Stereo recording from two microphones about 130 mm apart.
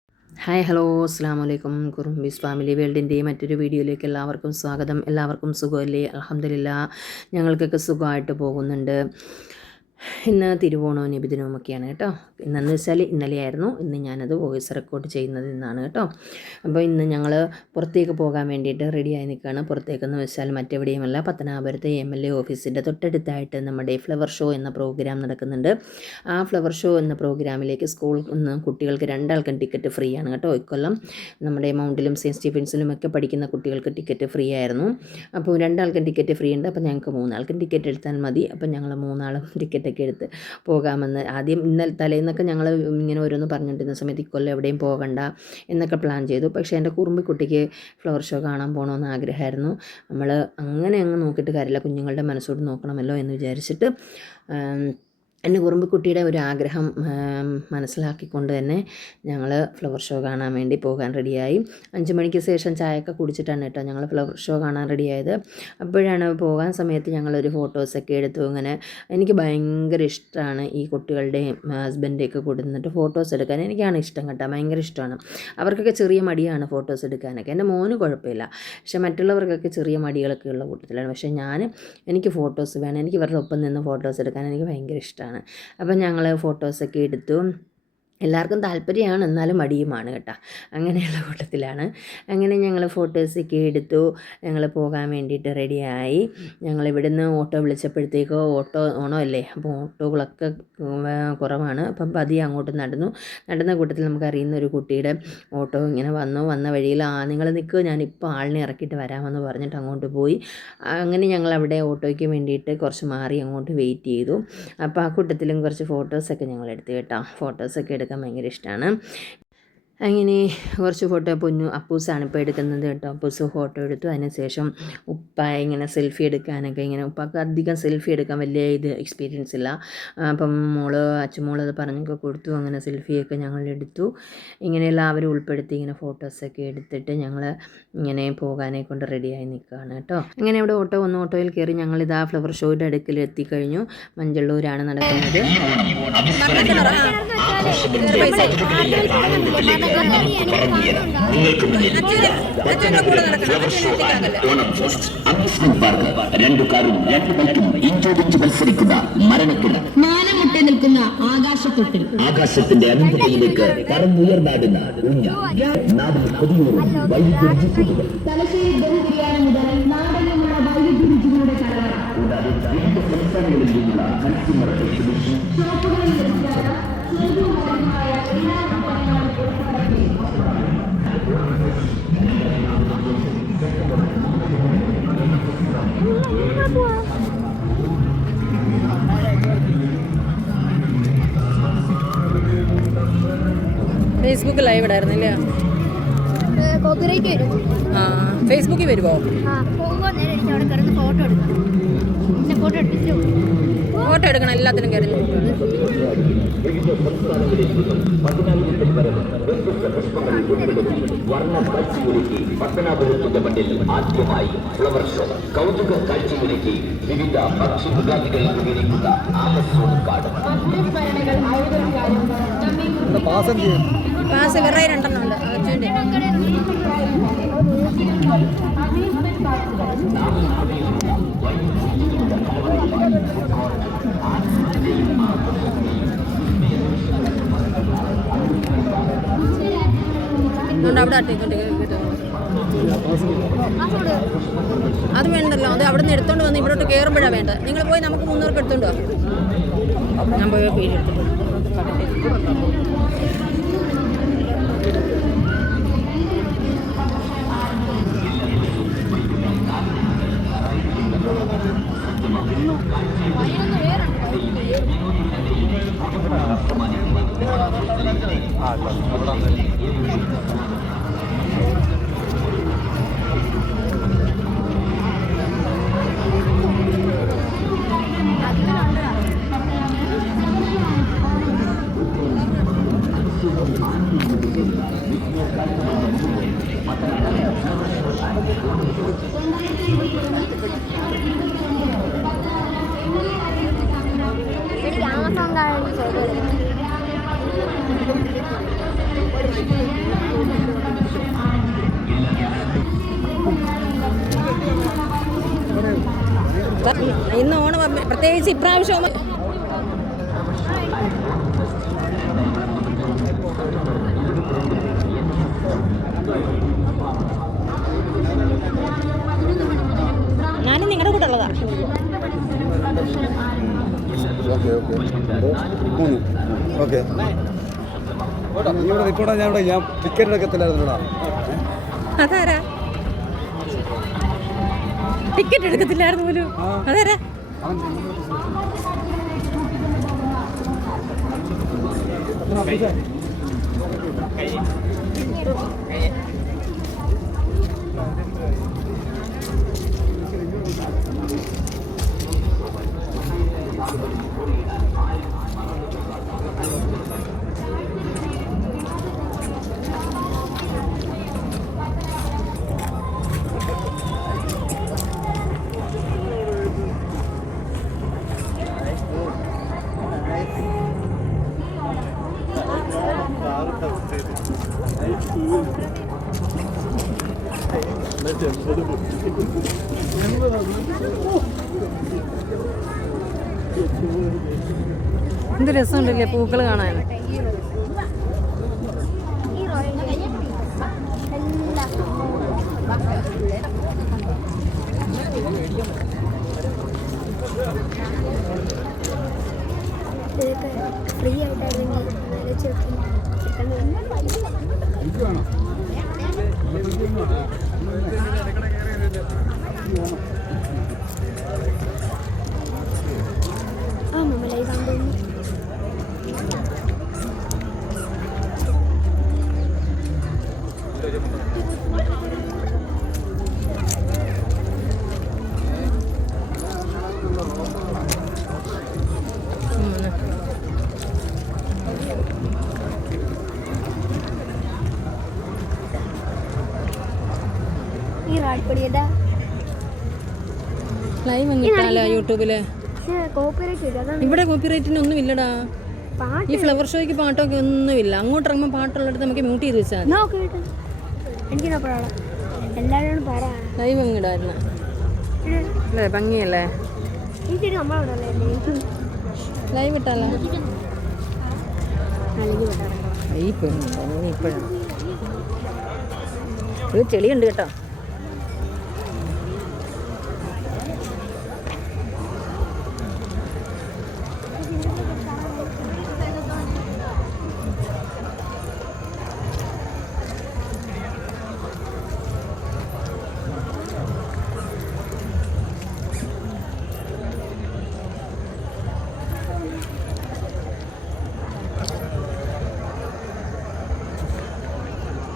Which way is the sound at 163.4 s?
50° right (ahead or behind).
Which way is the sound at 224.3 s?
90° right.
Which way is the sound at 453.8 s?
45° right (ahead or behind).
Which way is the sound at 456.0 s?
15° right (ahead or behind).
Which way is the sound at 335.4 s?
90° right.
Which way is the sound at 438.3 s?
15° right (ahead or behind).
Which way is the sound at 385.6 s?
20° right (ahead or behind).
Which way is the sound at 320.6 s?
50° right (ahead or behind).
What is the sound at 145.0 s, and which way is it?
Speech, 40° right (ahead or behind).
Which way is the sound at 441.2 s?
35° right (ahead or behind).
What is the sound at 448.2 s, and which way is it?
Speech, 65° right (ahead or behind).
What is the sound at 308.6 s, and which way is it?
A woman's voice, 50° right (ahead or behind).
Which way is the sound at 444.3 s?
60° right (ahead or behind).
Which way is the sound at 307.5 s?
80° right.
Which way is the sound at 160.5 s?
80° right.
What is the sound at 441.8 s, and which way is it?
Speech, 45° right (ahead or behind).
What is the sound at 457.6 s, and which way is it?
Speech, 5° left (ahead or behind).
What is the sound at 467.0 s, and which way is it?
Speech, 10° right (ahead or behind).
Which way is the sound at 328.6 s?
20° right (ahead or behind).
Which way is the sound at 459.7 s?
40° right (ahead or behind).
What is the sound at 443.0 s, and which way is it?
Speech, 15° right (ahead or behind).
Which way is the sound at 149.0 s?
55° right (ahead or behind).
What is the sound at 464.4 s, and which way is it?
Speech, 20° right (ahead or behind).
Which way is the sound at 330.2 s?
25° right (ahead or behind).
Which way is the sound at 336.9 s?
65° right (ahead or behind).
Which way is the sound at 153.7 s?
45° right (ahead or behind).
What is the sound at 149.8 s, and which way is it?
Speech, 35° right (ahead or behind).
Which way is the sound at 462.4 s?
30° right (ahead or behind).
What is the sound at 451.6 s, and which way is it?
A woman's voice, 5° right (ahead or behind).